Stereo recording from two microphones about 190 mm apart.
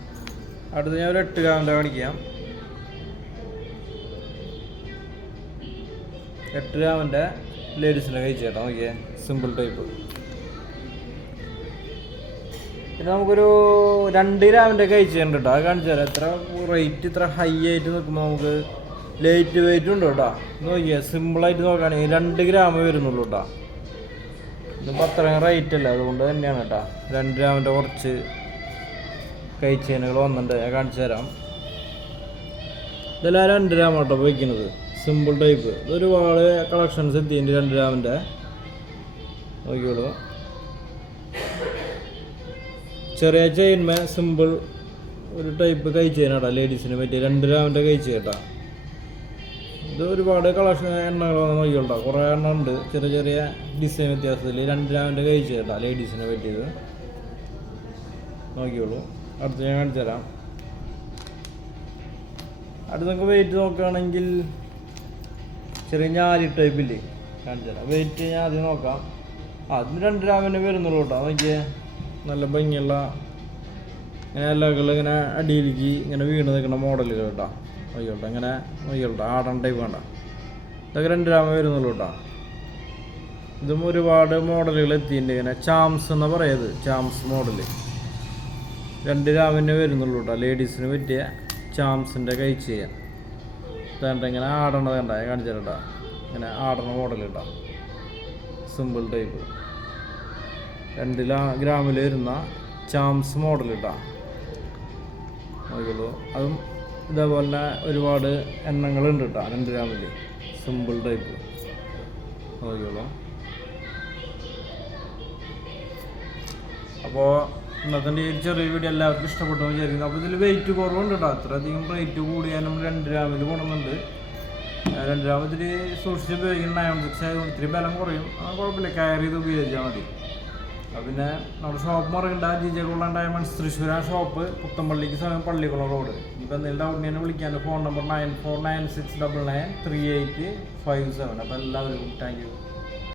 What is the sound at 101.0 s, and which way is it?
Speech, 15° right (ahead or behind).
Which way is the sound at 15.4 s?
10° right (ahead or behind).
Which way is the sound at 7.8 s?
60° right (ahead or behind).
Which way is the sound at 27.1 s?
30° right (ahead or behind).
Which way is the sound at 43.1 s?
35° right (ahead or behind).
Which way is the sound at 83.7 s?
5° right (ahead or behind).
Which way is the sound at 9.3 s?
40° right (ahead or behind).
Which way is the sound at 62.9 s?
50° right (ahead or behind).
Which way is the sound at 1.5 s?
55° right (ahead or behind).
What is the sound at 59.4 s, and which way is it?
A man's voice, 40° right (ahead or behind).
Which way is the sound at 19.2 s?
45° right (ahead or behind).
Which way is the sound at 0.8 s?
75° right (ahead or behind).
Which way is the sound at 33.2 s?
20° right (ahead or behind).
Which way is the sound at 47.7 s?
35° right (ahead or behind).